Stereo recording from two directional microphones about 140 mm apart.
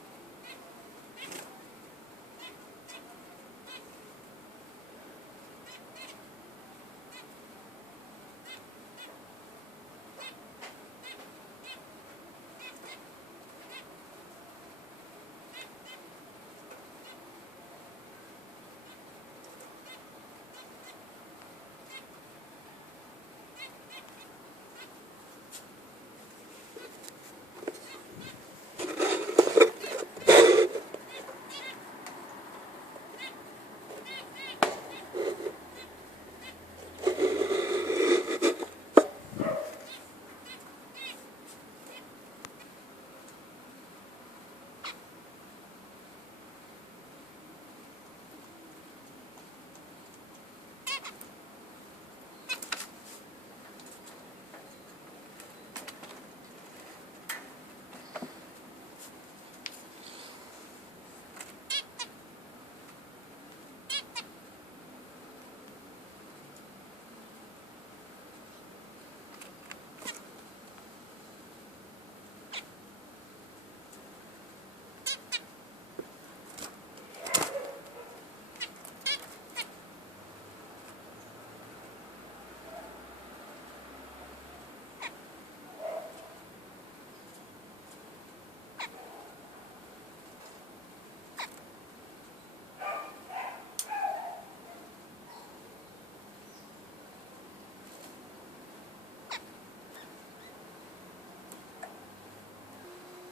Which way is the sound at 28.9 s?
15° right (ahead or behind).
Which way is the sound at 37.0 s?
25° right (ahead or behind).